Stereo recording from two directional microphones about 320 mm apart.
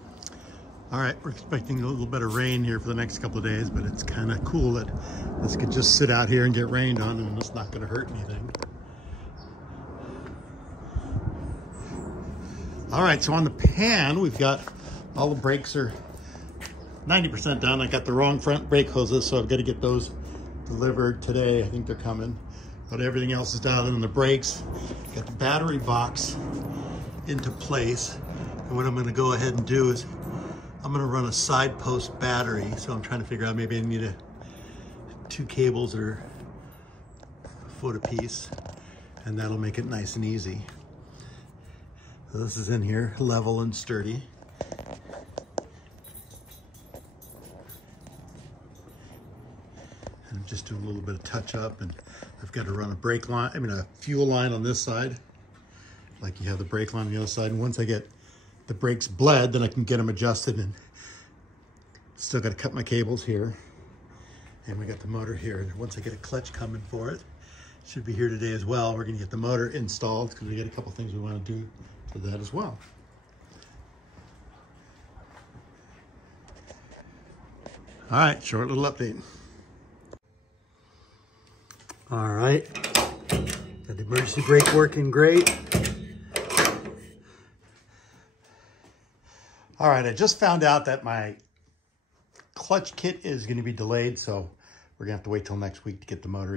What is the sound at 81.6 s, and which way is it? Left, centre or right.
Mechanisms, centre.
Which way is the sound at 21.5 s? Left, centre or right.
Centre.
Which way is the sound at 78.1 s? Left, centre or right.
Centre.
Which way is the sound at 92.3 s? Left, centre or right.
Centre.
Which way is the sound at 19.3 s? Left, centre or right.
Centre.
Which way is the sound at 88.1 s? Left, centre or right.
Centre.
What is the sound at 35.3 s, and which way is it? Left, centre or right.
A man's voice, centre.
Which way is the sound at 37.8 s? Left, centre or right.
Centre.